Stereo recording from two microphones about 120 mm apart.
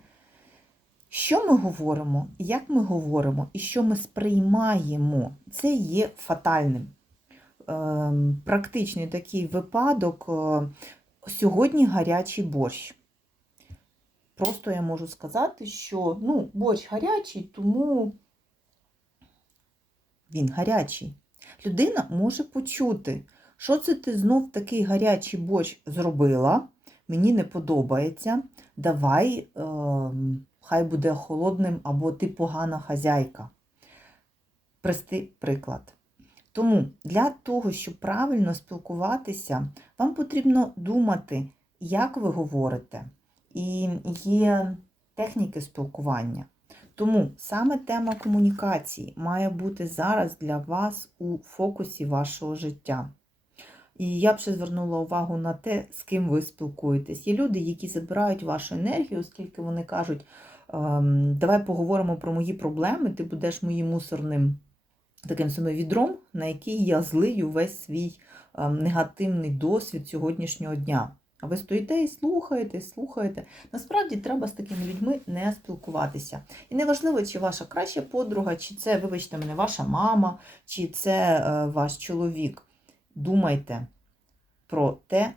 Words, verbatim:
Що ми говоримо, як ми говоримо і що ми сприймаємо, це є фатальним. Практичний такий випадок. Сьогодні гарячий борщ. Просто я можу сказати, що ну, борщ гарячий, тому він гарячий. Людина може почути, що це ти знов такий гарячий борщ зробила, мені не подобається, давай, е, хай буде холодним, або ти погана хазяйка. Простий приклад. Тому для того, щоб правильно спілкуватися, вам потрібно думати, як ви говорите. І є техніки спілкування. Тому саме тема комунікації має бути зараз для вас у фокусі вашого життя. І я б ще звернула увагу на те, з ким ви спілкуєтесь. Є люди, які забирають вашу енергію, оскільки вони кажуть, давай поговоримо про мої проблеми, ти будеш моїм мусорним таким самим відром, на який я злию весь свій негативний досвід сьогоднішнього дня. А ви стоїте і слухаєте, слухаєте. Насправді треба з такими людьми не спілкуватися. І неважливо, чи ваша краща подруга, чи це, вибачте мене, ваша мама, чи це е, ваш чоловік. Думайте про те,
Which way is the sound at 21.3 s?
15° right (ahead or behind).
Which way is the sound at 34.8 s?
15° right (ahead or behind).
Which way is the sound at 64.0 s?
15° right (ahead or behind).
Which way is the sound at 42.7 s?
15° right (ahead or behind).